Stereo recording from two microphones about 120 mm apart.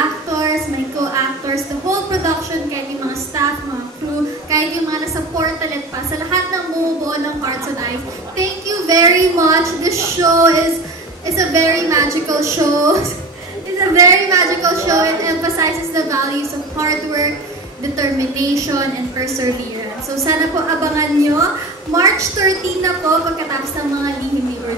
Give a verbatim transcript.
actors, may co-actors, the whole production, kahit yung mga staff, mga crew, kahit yung mga nasa portalet pa, sa lahat ng bumubuo ng Hearts on Ice. Thank you very much. This show is is a very magical show. It's a very magical show. It emphasizes the values of hard work, determination, and perseverance. So sana po abangan nyo. March thirteenth na po pagkatapos ng mga lihim ni Ur.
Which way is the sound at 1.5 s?
25° right (ahead or behind).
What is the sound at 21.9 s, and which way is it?
A woman's voice, 30° right (ahead or behind).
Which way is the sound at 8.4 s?
30° right (ahead or behind).